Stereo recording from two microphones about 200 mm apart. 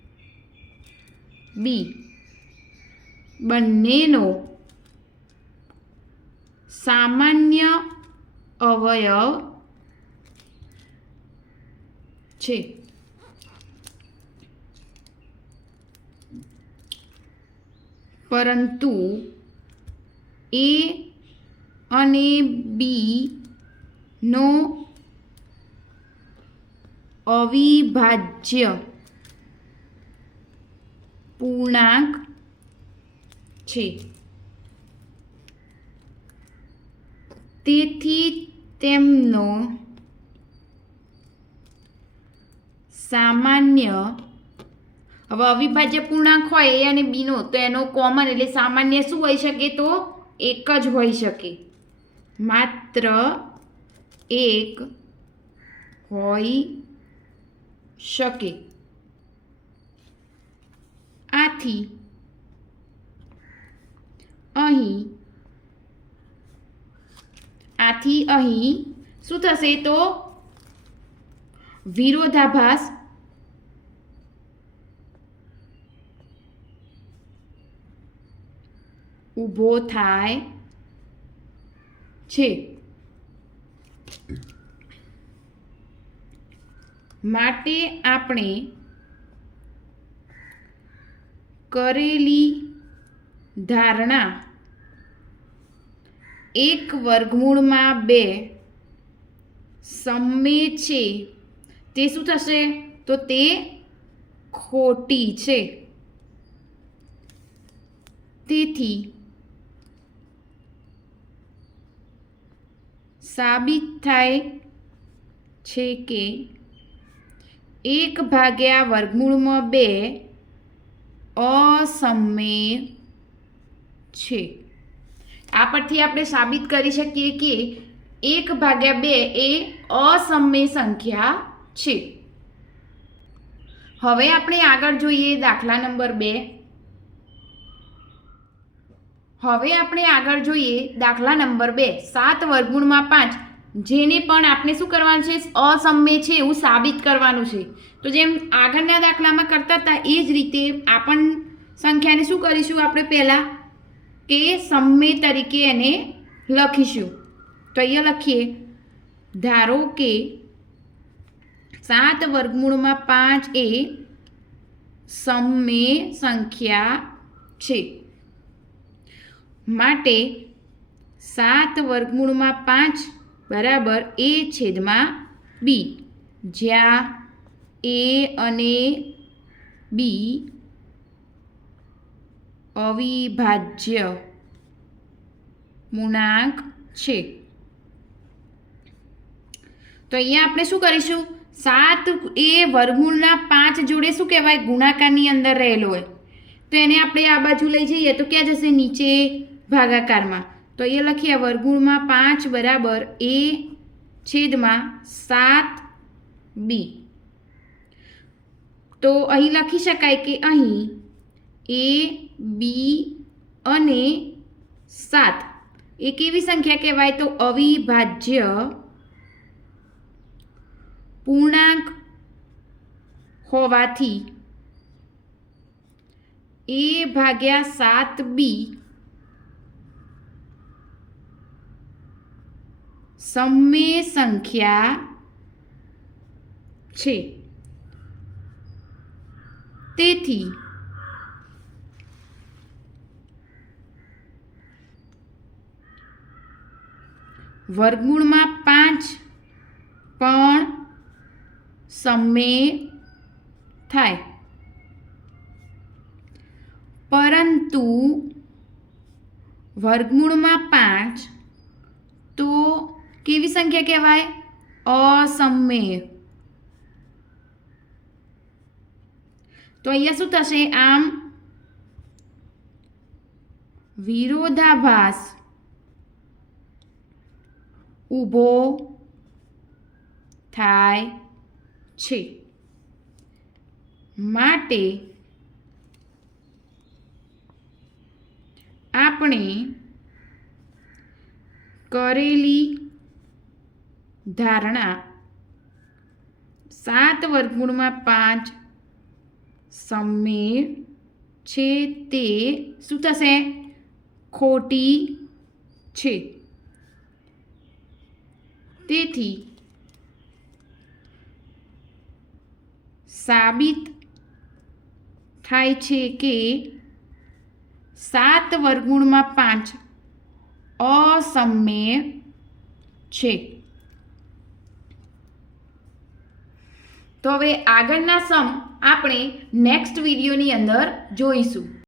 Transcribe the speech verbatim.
બી બંનેનો સામાન્ય અવયવ છે. પરંતુ એ અને બી નો અવિભાજ્ય પૂર્ણાંક છે. તેથી તેમનો સામાન્ય, હવે અવિભાજ્ય પૂર્ણાંક હોય એ અને બીનો તો એનો કોમન એટલે સામાન્ય શું હોઈ શકે? તો એક જ હોઈ શકે, માત્ર એક હોઈ શકે. આથી અહીં આથી અહીં શું થશે? તો વિરોધાભાસ ઊભો થાય છે. માટે આપણે કરેલી ધારણા એક વર્ગમૂળમાં બે સમે છે તે શું થશે? તો તે ખોટી છે. તેથી સાબિત થાય છે કે એક ભાગ્યા વર્ગમૂળમાં બે અસમેય છે. આ પરથી આપણે સાબિત કરી શકીએ કે એક ભાગ્યા બે એ અસમેય સંખ્યા છે. હવે આપણે આગળ જોઈએ દાખલા નંબર બે. હવે આપણે આગળ જોઈએ દાખલા નંબર બે. સાત વર્ગમૂળમાં પાંચ, જેને પણ આપણે શું કરવાનું છે? અસમય છે એવું સાબિત કરવાનું છે. તો જેમ આગળના દાખલામાં કરતા હતા એ જ રીતે આ પણ સંખ્યાને શું કરીશું આપણે? પહેલાં કે સમય તરીકે એને લખીશું. તો અહીંયા લખીએ, ધારો કે સાત વર્ગમૂળમાં પાંચ એ સમય સંખ્યા છે. માટે સાત વર્ગમૂળમાં પાંચ બરાબર એ છેદમાં બી, જ્યાં એ અને બી અવિભાજ્ય પૂર્ણાંક છે. તો અહીંયા આપણે શું કરીશું? સાત એ વર્ગમૂળના પાંચ જોડે શું કહેવાય? ગુણાકારની અંદર રહેલો હોય. તો એને આપણે આ બાજુ લઈ જઈએ તો ક્યાં જશે? નીચે ભાગાકારમાં. તો એ લખીએ વર્ગમૂળમાં પાંચ બરાબર એ છેદમાં સાત બી. તો અહીં લખી શકાય કે અહીં એ બી અને સાત એ કેવી સંખ્યા કહેવાય? તો અવિભાજ્ય પૂર્ણાંક હોવાથી એ ભાગ્યા સાત બી સમમેય સંખ્યા છે. તેથી વર્ગમૂળમાં પાંચ પણ સમમેય થાય, પરંતુ વર્ગમૂળમાં પાંચ તો કેવી સંખ્યા કહેવાય? અસમમેય. તો અહીંયા શું થશે? આમ વિરોધાભાસ ઊભો થાય છે. માટે આપણે કરેલી ધારણા સાત વર્ગમૂળમાં પાંચ સમમેય છે તે શું થશે? ખોટી છે. તેથી સાબિત થાય છે કે સાત વર્ગમૂળમાં પાંચ અસમમેય છે. તો હવે આગળના સમ આપણે નેક્સ્ટ વિડીયોની અંદર જોઈશું.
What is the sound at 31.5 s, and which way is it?
A woman's voice, 35° right (ahead or behind).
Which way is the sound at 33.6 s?
40° right (ahead or behind).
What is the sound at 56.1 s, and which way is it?
A woman's voice, 40° right (ahead or behind).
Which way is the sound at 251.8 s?
45° right (ahead or behind).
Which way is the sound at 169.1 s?
50° right (ahead or behind).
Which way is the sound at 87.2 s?
45° right (ahead or behind).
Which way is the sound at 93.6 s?
45° right (ahead or behind).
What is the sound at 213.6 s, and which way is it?
A woman's voice, 45° right (ahead or behind).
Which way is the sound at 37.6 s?
40° right (ahead or behind).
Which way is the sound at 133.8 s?
15° right (ahead or behind).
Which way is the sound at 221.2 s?
40° right (ahead or behind).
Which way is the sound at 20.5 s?
40° right (ahead or behind).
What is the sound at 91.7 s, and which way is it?
A woman's voice, 50° right (ahead or behind).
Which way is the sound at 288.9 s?
45° right (ahead or behind).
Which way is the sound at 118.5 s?
45° right (ahead or behind).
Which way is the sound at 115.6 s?
45° right (ahead or behind).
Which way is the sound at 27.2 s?
40° right (ahead or behind).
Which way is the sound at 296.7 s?
45° right (ahead or behind).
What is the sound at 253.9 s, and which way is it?
A woman's voice, 45° right (ahead or behind).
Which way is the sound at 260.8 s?
45° right (ahead or behind).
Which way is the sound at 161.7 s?
50° right (ahead or behind).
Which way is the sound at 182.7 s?
50° right (ahead or behind).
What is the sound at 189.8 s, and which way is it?
A woman's voice, 50° right (ahead or behind).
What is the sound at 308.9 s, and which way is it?
A woman's voice, 45° right (ahead or behind).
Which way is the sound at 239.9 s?
40° right (ahead or behind).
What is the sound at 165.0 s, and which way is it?
A woman's voice, 50° right (ahead or behind).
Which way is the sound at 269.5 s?
45° right (ahead or behind).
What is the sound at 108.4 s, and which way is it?
A woman's voice, 45° right (ahead or behind).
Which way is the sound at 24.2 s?
45° right (ahead or behind).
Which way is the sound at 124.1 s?
40° right (ahead or behind).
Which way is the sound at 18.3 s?
40° right (ahead or behind).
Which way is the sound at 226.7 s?
40° right (ahead or behind).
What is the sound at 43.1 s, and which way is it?
A woman's voice, 35° right (ahead or behind).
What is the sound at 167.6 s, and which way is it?
A woman's voice, 40° right (ahead or behind).